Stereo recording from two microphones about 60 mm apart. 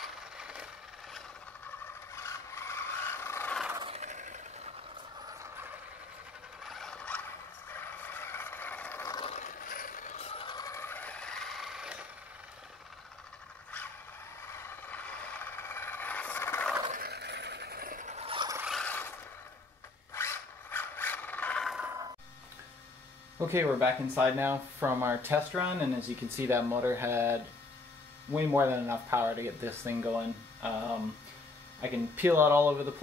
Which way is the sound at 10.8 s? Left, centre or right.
Left.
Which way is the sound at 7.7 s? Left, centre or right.
Left.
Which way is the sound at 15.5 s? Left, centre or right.
Left.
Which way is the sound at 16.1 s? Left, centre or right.
Left.